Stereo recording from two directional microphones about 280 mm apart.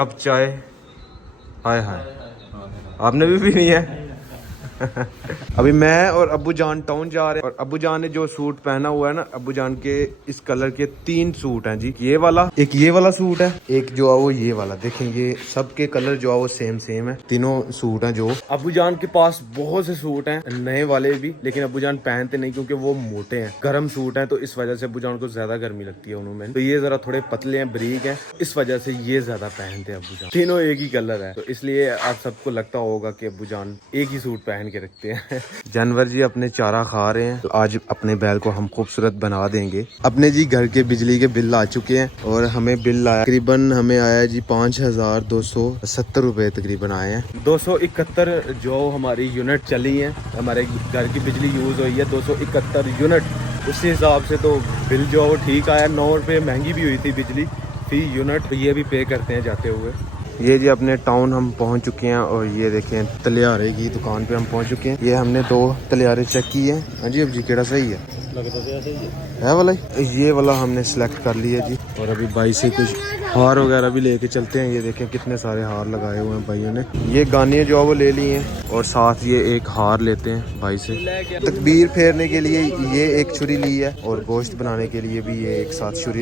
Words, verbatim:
आप चाय हाय हाय आपने भी पीनी है। अभी मैं और अब्बू जान टाउन जा रहे हैं और अब्बू जान ने जो सूट पहना हुआ है ना, अब्बू जान के इस कलर के तीन सूट हैं जी। ये वाला, एक ये वाला सूट है, एक जो है वो ये वाला। देखें ये सबके कलर जो है वो सेम सेम है, तीनों सूट हैं। जो अब्बू जान के पास बहुत से सूट हैं, नए वाले भी, लेकिन अब्बू जान पहनते नहीं क्योंकि वो मोटे हैं, गर्म सूट हैं, तो इस वजह से अब्बू जान को ज्यादा गर्मी लगती है उन्होंने। तो ये जरा थोड़े पतले हैं, बारीक हैं, इस वजह से ये ज्यादा पहनते हैं अब्बू जान। तीनों एक ही कलर है, तो इसलिए आप सबको लगता होगा कि अब्बू जान एक ही सूट पहन के रखते हैं। जानवर जी अपने चारा खा रहे हैं, तो आज अपने बैल को हम खूबसूरत बना देंगे। अपने जी घर के बिजली के बिल आ चुके हैं और हमें बिल आया तकरीबन, हमें आया जी पाँच हजार दो सौ सत्तर रुपए तकरीबन आए हैं। दो सौ इकहत्तर जो हमारी यूनिट चली है, हमारे घर की बिजली यूज हुई है दो सौ इकहत्तर यूनिट, उसी हिसाब से तो बिल जो है वो ठीक आया। नौ रुपये महंगी भी हुई थी बिजली फी यूनिट, तो ये भी पे करते हैं जाते हुए। ये जी अपने टाउन हम पहुंच चुके हैं और ये देखें तलियारे की दुकान पे हम पहुंच चुके हैं। ये हमने दो तलियारे चेक किए हैं। हाँ जी अब जी केड़ा सही है, है वाला ये वाला हमने सेलेक्ट कर लिया जी। और अभी भाई से कुछ हार वगैरह भी लेके चलते हैं। ये देखें कितने सारे हार लगाए हुए हैं भाइयों ने। ये गाने जो है वो ले लिए हैं और साथ ये एक हार लेते हैं भाई से। तकबीर फेरने के लिए ये एक छुरी ली है और गोश्त बनाने के लिए भी ये एक साथ छुरी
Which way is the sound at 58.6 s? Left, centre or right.
Left.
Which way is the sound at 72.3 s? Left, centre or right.
Left.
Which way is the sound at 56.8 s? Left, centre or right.
Centre.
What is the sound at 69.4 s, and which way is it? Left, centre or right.
Speech, centre.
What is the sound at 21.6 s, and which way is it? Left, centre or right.
Speech, centre.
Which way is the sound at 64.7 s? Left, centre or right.
Centre.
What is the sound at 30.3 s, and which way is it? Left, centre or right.
Speech, centre.